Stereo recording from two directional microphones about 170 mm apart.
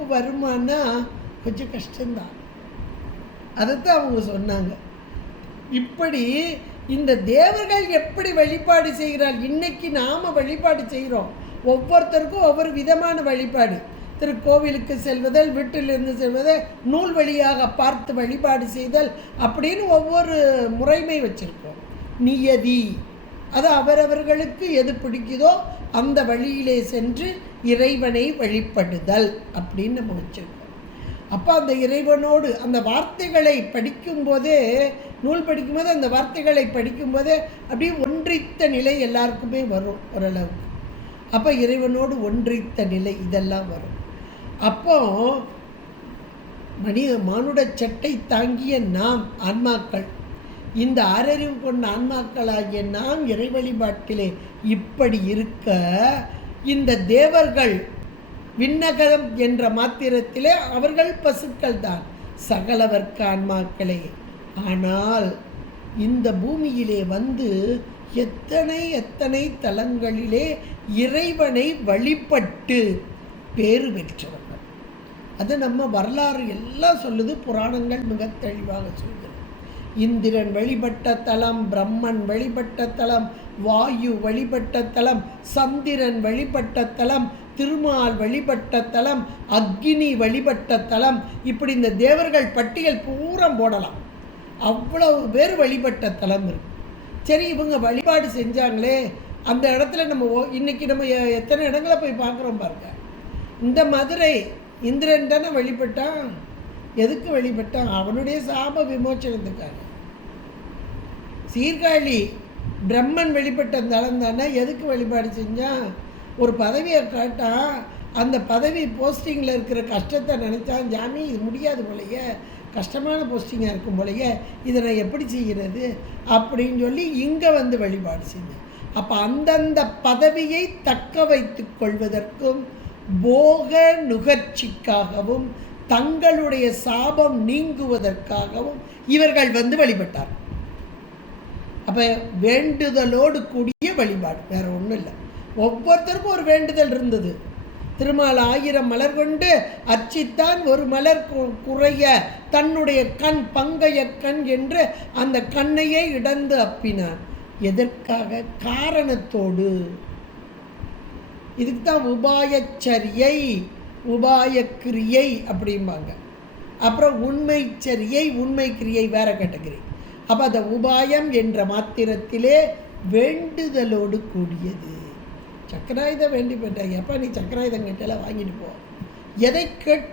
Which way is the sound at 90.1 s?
55° left (ahead or behind).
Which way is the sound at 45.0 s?
60° left (ahead or behind).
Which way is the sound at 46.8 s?
55° left (ahead or behind).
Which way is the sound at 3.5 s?
60° left (ahead or behind).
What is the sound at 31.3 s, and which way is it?
A woman's voice, 60° left (ahead or behind).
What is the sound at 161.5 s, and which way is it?
A woman's voice, 60° left (ahead or behind).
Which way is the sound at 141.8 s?
65° left (ahead or behind).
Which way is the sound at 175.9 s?
60° left (ahead or behind).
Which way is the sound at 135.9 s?
60° left (ahead or behind).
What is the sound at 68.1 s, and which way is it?
A woman's voice, 55° left (ahead or behind).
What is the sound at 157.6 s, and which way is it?
A woman's voice, 55° left (ahead or behind).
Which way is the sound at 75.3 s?
60° left (ahead or behind).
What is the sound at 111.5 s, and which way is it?
A woman's voice, 60° left (ahead or behind).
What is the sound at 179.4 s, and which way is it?
A woman's voice, 60° left (ahead or behind).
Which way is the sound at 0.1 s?
60° left (ahead or behind).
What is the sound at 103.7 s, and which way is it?
A woman's voice, 60° left (ahead or behind).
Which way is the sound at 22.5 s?
60° left (ahead or behind).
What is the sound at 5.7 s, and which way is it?
A woman's voice, 60° left (ahead or behind).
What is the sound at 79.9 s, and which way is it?
A woman's voice, 60° left (ahead or behind).